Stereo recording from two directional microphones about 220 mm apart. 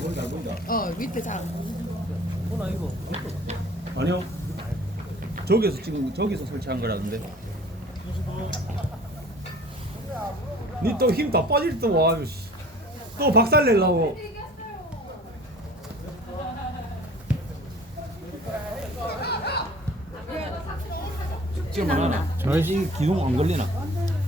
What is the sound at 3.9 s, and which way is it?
Speech, 50° right (ahead or behind).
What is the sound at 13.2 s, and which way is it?
Speech, 45° right (ahead or behind).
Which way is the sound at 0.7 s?
40° left (ahead or behind).